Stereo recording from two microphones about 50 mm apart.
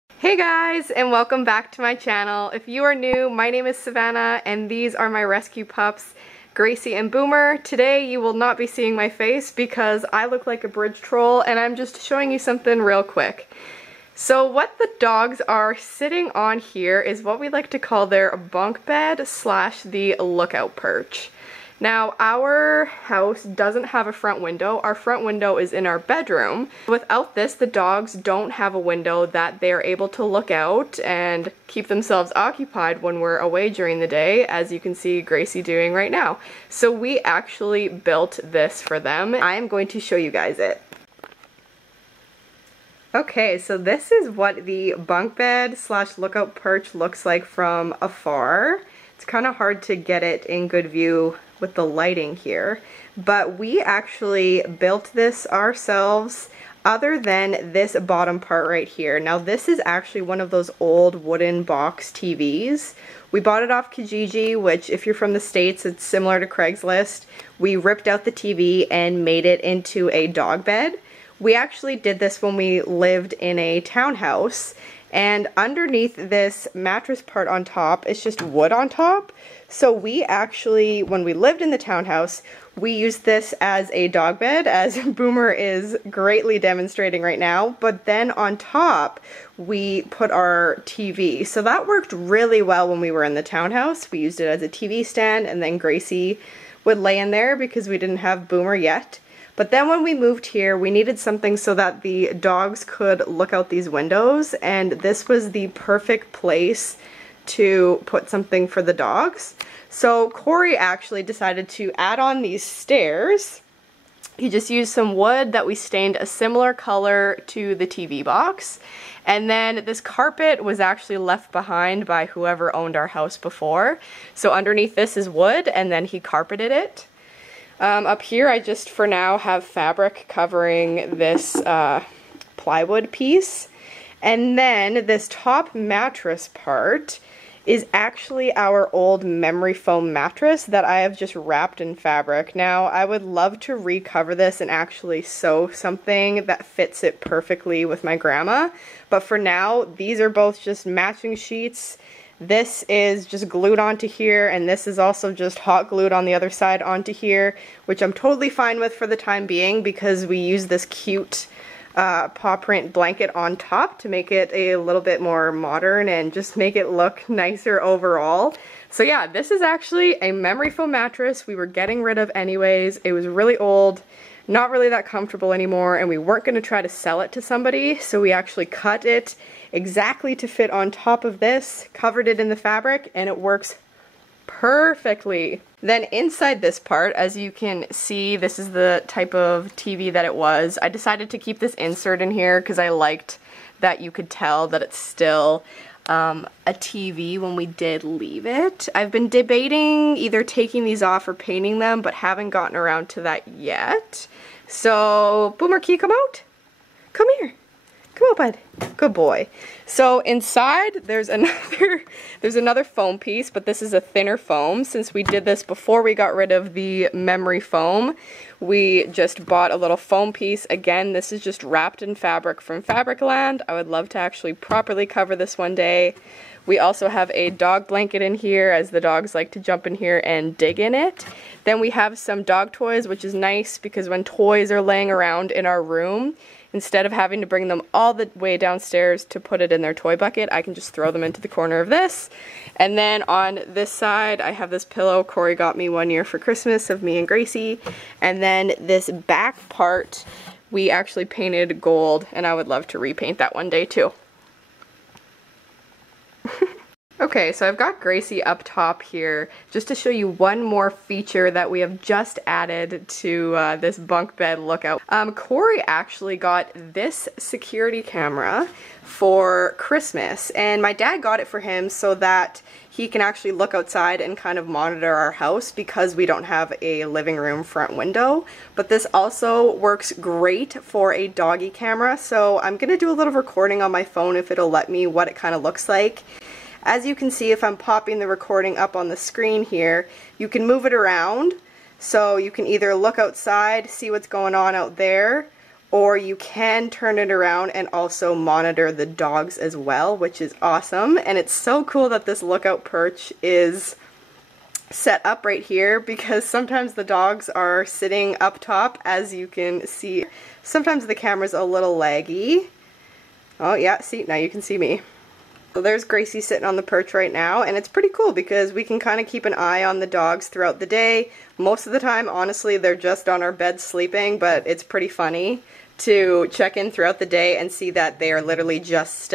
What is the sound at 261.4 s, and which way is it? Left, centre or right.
Speech, left.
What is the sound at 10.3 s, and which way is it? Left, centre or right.
Speech, left.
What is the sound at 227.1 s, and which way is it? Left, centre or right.
Speech, left.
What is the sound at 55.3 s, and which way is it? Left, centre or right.
A woman's voice, centre.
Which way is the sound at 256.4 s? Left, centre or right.
Centre.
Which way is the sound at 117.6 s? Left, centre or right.
Centre.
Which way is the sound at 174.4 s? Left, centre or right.
Left.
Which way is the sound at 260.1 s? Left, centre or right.
Left.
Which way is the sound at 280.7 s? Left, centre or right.
Centre.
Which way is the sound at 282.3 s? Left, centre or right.
Centre.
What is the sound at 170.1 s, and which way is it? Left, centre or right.
Speech, left.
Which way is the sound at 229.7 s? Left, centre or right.
Centre.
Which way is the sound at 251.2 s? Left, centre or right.
Centre.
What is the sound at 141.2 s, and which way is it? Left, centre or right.
A woman's voice, centre.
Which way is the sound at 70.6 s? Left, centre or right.
Left.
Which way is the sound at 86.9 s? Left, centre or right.
Left.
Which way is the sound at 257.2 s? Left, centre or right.
Centre.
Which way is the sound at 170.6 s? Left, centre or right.
Left.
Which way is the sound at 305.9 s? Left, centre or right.
Centre.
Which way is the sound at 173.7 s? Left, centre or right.
Centre.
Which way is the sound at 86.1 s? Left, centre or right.
Left.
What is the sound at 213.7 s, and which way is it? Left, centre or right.
A woman's voice, centre.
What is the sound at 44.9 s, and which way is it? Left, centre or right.
Speech, left.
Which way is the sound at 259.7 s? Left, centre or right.
Centre.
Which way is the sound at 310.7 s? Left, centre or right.
Centre.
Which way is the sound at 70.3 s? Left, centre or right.
Centre.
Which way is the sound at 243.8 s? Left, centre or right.
Centre.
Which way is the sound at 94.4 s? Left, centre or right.
Centre.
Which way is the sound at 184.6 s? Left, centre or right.
Left.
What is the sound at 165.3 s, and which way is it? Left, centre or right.
A woman's voice, centre.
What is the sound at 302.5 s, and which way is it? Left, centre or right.
Speech, centre.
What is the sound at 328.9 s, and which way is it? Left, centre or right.
Speech, left.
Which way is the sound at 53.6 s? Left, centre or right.
Left.